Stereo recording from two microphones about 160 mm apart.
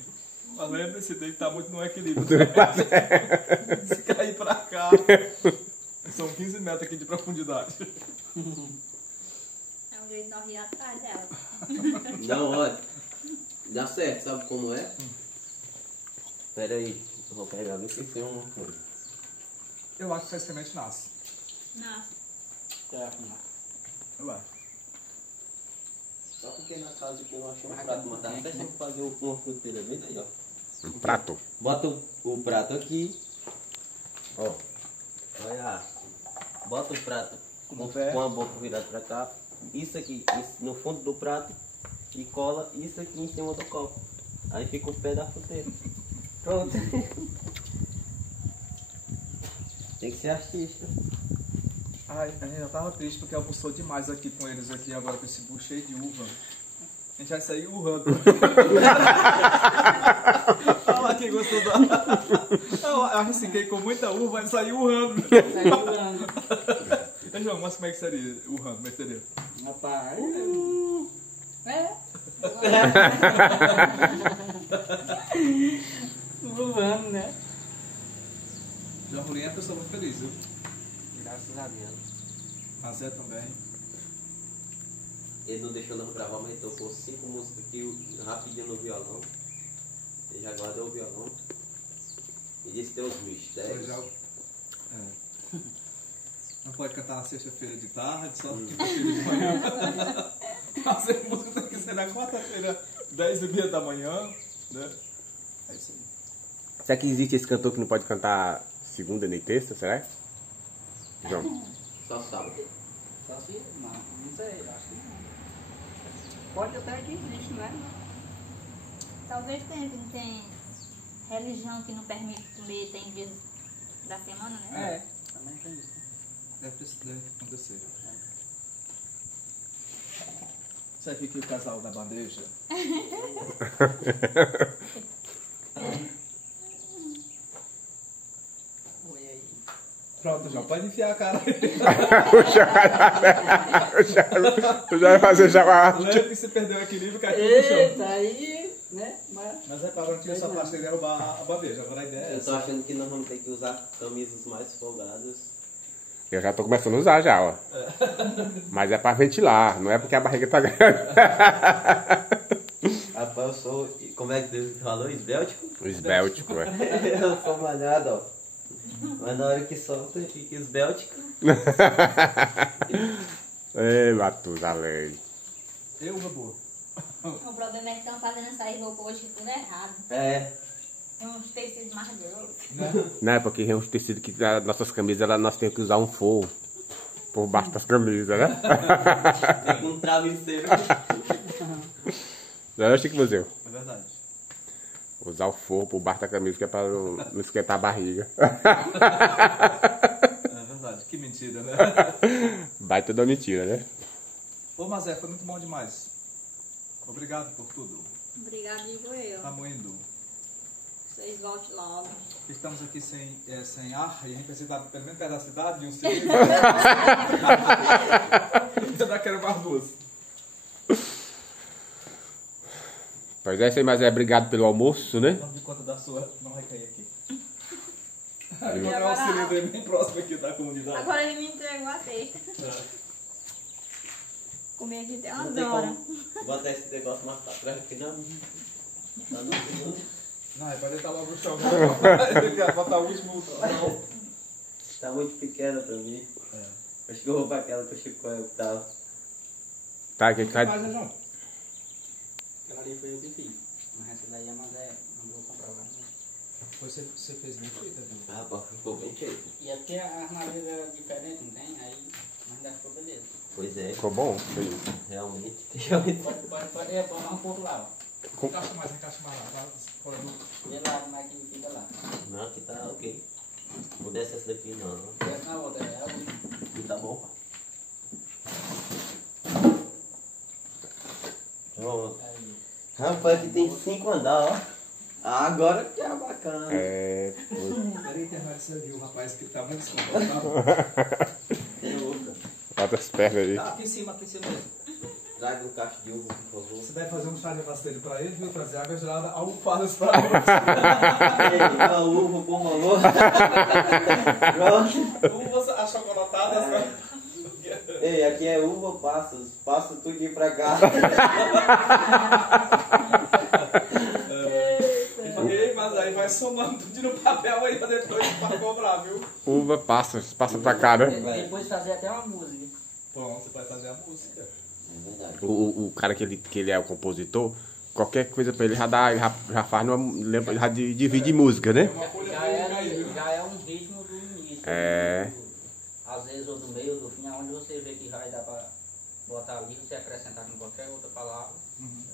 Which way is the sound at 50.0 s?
60° right (ahead or behind).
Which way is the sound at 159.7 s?
10° right (ahead or behind).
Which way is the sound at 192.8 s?
5° right (ahead or behind).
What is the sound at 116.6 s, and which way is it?
Speech, 15° right (ahead or behind).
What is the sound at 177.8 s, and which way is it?
A woman's voice, 50° right (ahead or behind).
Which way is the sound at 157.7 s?
35° right (ahead or behind).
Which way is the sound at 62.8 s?
Centre (ahead or behind).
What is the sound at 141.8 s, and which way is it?
A man's voice, 10° right (ahead or behind).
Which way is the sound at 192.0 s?
Centre (ahead or behind).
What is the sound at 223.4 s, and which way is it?
Speech, 5° left (ahead or behind).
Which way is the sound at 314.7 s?
10° left (ahead or behind).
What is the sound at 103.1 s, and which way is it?
A man's voice, 25° left (ahead or behind).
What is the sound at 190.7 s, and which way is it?
Chopping, 5° right (ahead or behind).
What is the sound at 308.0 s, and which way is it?
Speech, 20° right (ahead or behind).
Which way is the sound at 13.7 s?
70° left (ahead or behind).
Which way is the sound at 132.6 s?
20° right (ahead or behind).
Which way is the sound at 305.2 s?
5° left (ahead or behind).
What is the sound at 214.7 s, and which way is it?
Speech, 60° left (ahead or behind).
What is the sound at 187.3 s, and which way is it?
Speech, 10° right (ahead or behind).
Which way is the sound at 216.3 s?
5° left (ahead or behind).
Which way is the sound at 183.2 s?
15° right (ahead or behind).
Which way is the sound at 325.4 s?
5° right (ahead or behind).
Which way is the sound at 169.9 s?
5° left (ahead or behind).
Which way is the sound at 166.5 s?
Centre (ahead or behind).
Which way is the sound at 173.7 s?
15° right (ahead or behind).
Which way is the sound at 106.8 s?
15° right (ahead or behind).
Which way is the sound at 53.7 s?
10° left (ahead or behind).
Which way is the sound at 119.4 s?
20° right (ahead or behind).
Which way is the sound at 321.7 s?
15° left (ahead or behind).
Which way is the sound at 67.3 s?
Centre (ahead or behind).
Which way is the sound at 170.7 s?
10° left (ahead or behind).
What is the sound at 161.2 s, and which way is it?
Snicker, 10° right (ahead or behind).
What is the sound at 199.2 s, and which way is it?
Snicker, 10° right (ahead or behind).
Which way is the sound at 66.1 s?
5° left (ahead or behind).